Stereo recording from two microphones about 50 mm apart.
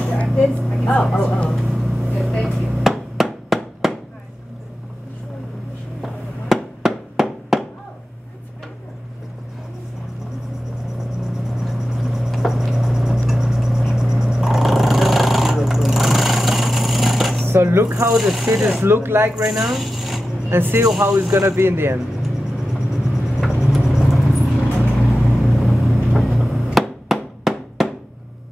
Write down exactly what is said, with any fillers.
This, I can oh, oh, oh. Good, thank you. So look how the shooters look like right now, and see how it's gonna be in the end.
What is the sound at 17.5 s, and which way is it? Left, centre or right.
Speech, right.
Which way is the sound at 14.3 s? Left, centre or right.
Centre.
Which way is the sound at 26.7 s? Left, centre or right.
Centre.